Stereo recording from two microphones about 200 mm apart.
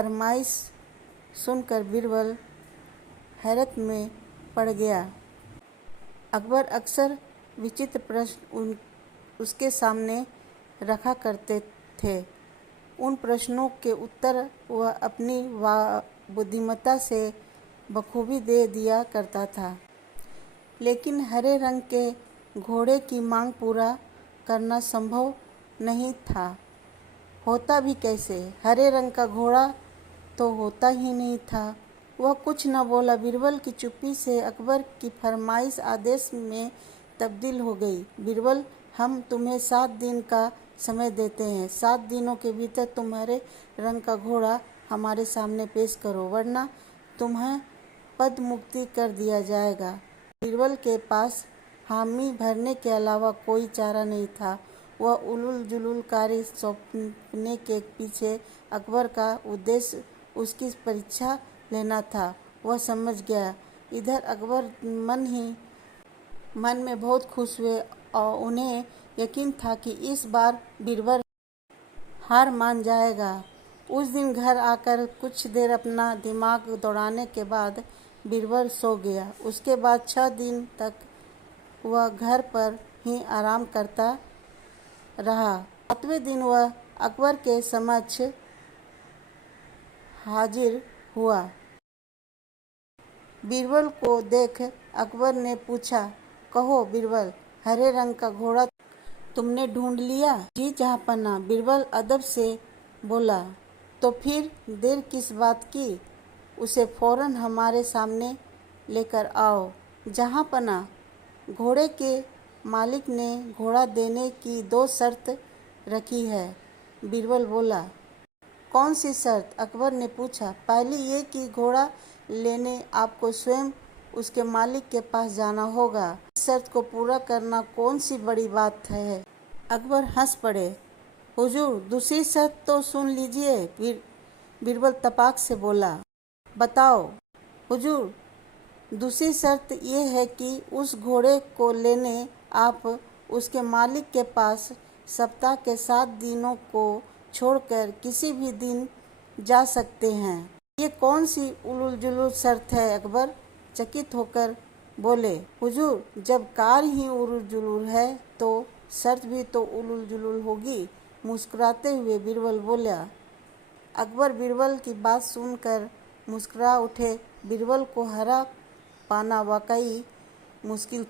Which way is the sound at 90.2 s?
25° right (ahead or behind).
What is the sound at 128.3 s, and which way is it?
Speech, 20° right (ahead or behind).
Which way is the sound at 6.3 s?
25° right (ahead or behind).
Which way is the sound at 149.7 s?
25° right (ahead or behind).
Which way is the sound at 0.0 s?
25° right (ahead or behind).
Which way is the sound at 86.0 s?
25° right (ahead or behind).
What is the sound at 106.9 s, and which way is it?
A woman's voice, 25° right (ahead or behind).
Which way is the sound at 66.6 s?
25° right (ahead or behind).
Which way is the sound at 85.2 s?
25° right (ahead or behind).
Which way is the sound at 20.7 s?
25° right (ahead or behind).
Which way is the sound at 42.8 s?
25° right (ahead or behind).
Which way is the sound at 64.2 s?
25° right (ahead or behind).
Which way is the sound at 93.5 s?
20° right (ahead or behind).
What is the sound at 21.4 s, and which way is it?
A woman's voice, 25° right (ahead or behind).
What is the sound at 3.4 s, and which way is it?
A woman's voice, 25° right (ahead or behind).